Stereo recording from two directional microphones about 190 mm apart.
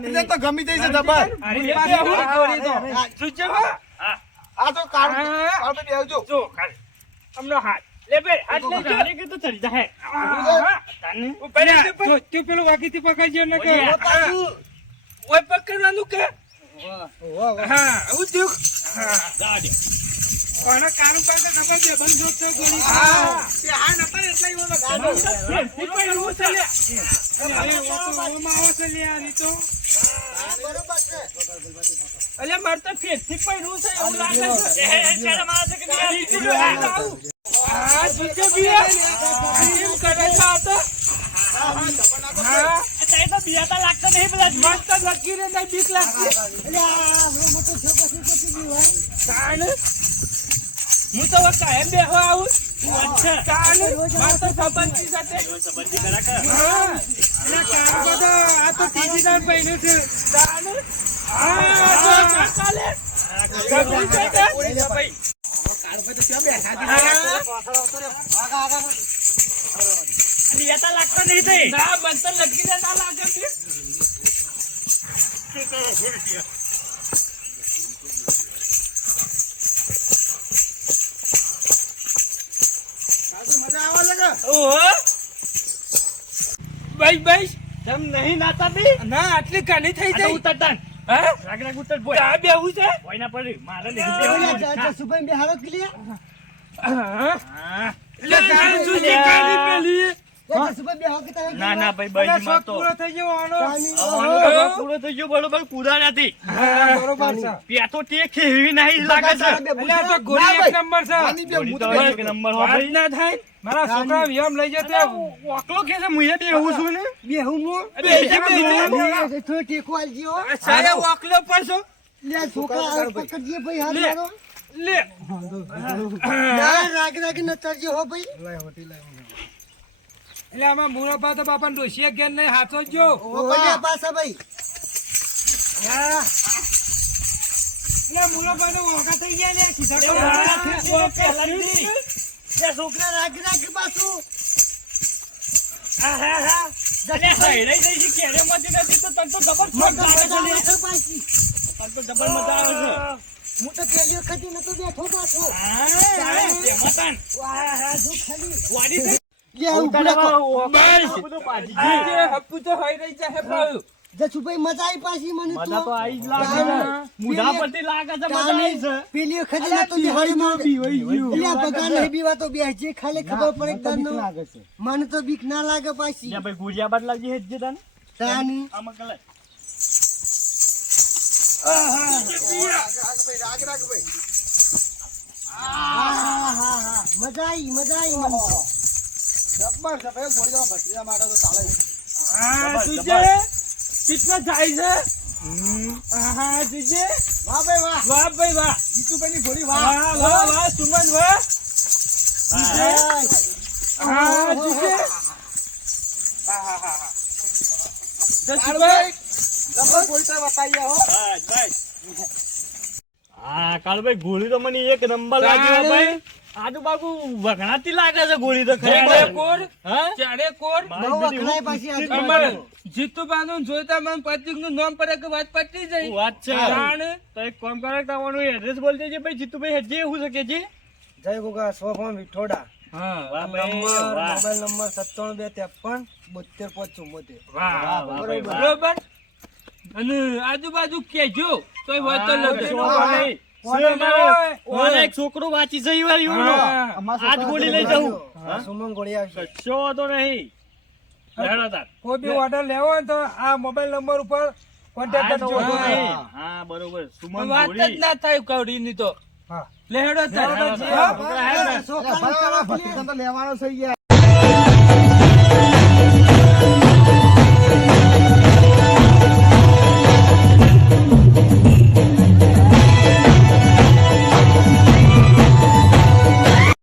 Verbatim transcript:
એટલે તો ગમી જઈ છે દબાર આ તો કાળ કાળ બે આવજો જો કાળ અમનો હાથ લે બે હાથ લે જાને કે તો ચડી જાય તને ઉપર જો તું પેલો વાકીથી પકડજો ને કે ઓય પકડવાનું કે વાહ હા આવું થયું હા જાડે કોણ કારું પાસે દબાવ દે બંધ જો તો ગોળી હા તે હા નતા એટલે ઈ ઓનો ગાડો ઉપર ઊ ચાલે અરે ઓ તો ઓમાં આવો છે લે આ રીતો બરોબર છે અલે માર તો ફેર થી પણ રૂ છે એવું લાગે છે એ છેડા મારા છે કે આ જીજો બિયા એમ કરે છે આ તો હા હા તપના તો હા આ તો બિયા તો લાગતો નહીં પેલા મસ્ત લકી રે નહીં બીક લાગતી એટલે આ હું તો છે પછી પછી હોય કાણ હું તો કાયમ બેહો આવું અચ્છા કાણ માર તો સંબંધી સાથે સંબંધી કરા કે હા એના કાણ બધા આ તો ટીવી દાન પહેર્યું છે કાણ આ તો ચાલે ગગડી છે ઓય ભાઈ કાળ પર તો ક્યાં બેઠા છે પાછળ આવતો રે આગા આગા બિયાતા લાગતો નહીં તે ના બંત લગી દે ના લાગે કે તો ભૂલ ગયા આજે મજા આવા લાગે ઓહો ભાઈ ભાઈ તમ નહીં નાતા બી ના આટલી કાની થઈ જાય ઉતરતા હા રાગ રાગ ઉતર બોય આ બેહું છે બોય ના પડી મારે લીધી દેવું સુભાઈ બે હાલત ક્લિયર હા લે કાન સુજી કાની પેલી સુભાઈ બે હાલત કે ના ના ભાઈ ભાઈ માં તો પૂરો થઈ ગયો આનો આનો પૂરો થઈ ગયો બરોબર કુડા નથી હા બરોબર છે પેટો તે ખેવી નહીં લાગે છે એટલે આ તો ગોળી એક નંબર છે આની બે હું તો એક નંબર હો ભાઈ ના થાય મારા છોકરા વિયમ લઈ જતે ઓકલો કે છે મુયે બેહું છું ને બેહું મો બે તો ટેકો આલજીઓ સાયા ઓકલો પર છો લે છોકરા પકડજે ભાઈ હાથ મારો લે ના રાગ રાગ ન તરજે હો ભાઈ લે હોટી લે એટલે આમાં મુરાબા તો બાપા ડોશિયા ગેન ને હાથો જો ઓ ભાઈ પાછા ભાઈ હા લે મુરાબા નો ઓકા થઈ ગયા ને સીધા ઓ પેલા ની એ છોકરા રાગ રાગ પાછું હા હા હા જલે સહી રહી જઈ છે કેરે મતી નથી તો તન તો જબર છોડ લાગે છે પાછી તન તો જબર મજા આવે છે હું તો પેલી વખત નતો બેઠો પાછો હા તે મતન વાહ હા જો ખાલી વાડી લે ઉભા બસ બધું પાજી જે હપ્પુ તો હોઈ રહી છે હે પાઉ જસુભાઈ મજા આવી પાછી મને તો મજા તો આઈ જ લાગે મુઢા પરથી લાગે છે મજા આવી છે પેલી વખત નતો બિહારી માં બી હોઈ ગયો એટલે બગા નહીં બીવા તો બે જે ખાલે ખબર પડે તને લાગે છે મને તો બીક ના લાગે પાછી લે ભાઈ ગુડિયા બાદ લાગી હેજ તને તાની આમાં કલે આહા રાગ રાગ ભાઈ આહા હા હા મજા આવી મજા આવી મને જબ્બર છે ભાઈ ગોળીઓ ભત્રીજા માટે તો ચાલે હા તુજે कितना જાય છે આહા જીજે વાહ ભાઈ વાહ વાહ ભાઈ વાહ જીતુભાઈ ની ઘોડી વાહ વાહ વાહ સુમન વાહ જીજે આહા જીજે આહા હા જસુભાઈ જબર બોલતા બતાઈએ હો બસ બસ હા કાળભાઈ ગોળી તો મને એક નંબર લાગ્યો ભાઈ આજુબાજુ વગણાતી લાગે છે ગોળી તો ખરેખર કોર હા ચારે કોર બહુ વગણાય પાછી આજુબાજુ જીતુબાનું જોઈતા મન પતિક નું નામ પડે કે વાત પટી જાય વાત છે જાણ તો એક કામ કરે તમારું એડ્રેસ બોલ દેજે ભાઈ જીતુભાઈ હેજે હું શકે છે જય ગોગા સોફામ વિઠોડા હા વાહ ભાઈ મોબાઈલ નંબર સત્તાણું બે ત્રેપન બોતેર પાંચ ચુમ્મોતેર વાહ વાહ બરોબર અને આજુબાજુ કેજો તોય વાત તો લગે એક છોકરો વાંચી જઈ વાળ્યું આજ ગોળી લઈ જાઉં સુમન ગોળી આવશે કશો તો નહીં કોઈ બી ઓર્ડર લેવો હોય તો આ મોબાઈલ નંબર ઉપર કોન્ટેક્ટ કરજો હા બરોબર સુમન વાત જ ના થાય કવડી ની તો હા લેડો તો લેવાનો થઈ ગયા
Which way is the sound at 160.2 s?
25° left (ahead or behind).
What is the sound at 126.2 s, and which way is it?
Speech, 10° left (ahead or behind).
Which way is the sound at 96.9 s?
15° right (ahead or behind).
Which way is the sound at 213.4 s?
15° right (ahead or behind).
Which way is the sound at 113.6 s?
10° left (ahead or behind).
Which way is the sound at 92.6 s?
40° right (ahead or behind).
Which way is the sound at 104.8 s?
5° left (ahead or behind).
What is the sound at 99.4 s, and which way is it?
Speech, 10° left (ahead or behind).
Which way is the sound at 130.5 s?
30° left (ahead or behind).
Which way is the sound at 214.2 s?
20° right (ahead or behind).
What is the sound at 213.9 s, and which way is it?
Speech, 30° right (ahead or behind).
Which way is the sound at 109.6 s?
15° left (ahead or behind).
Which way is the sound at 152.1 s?
35° left (ahead or behind).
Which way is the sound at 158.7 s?
35° left (ahead or behind).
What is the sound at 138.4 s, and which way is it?
Speech, 35° left (ahead or behind).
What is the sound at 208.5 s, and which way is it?
A man's voice, 15° left (ahead or behind).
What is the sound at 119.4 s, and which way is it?
Speech, 10° right (ahead or behind).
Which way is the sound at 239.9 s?
10° right (ahead or behind).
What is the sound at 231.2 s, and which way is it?
Speech, 5° left (ahead or behind).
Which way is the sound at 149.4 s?
30° left (ahead or behind).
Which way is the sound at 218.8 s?
30° right (ahead or behind).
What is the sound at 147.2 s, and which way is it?
Speech, 40° left (ahead or behind).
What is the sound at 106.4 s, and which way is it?
Speech, 25° right (ahead or behind).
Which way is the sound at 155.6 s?
40° left (ahead or behind).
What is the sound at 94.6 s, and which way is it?
Speech, 40° left (ahead or behind).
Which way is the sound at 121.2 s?
10° left (ahead or behind).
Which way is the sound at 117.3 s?
5° left (ahead or behind).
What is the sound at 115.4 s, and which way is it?
Speech, 10° right (ahead or behind).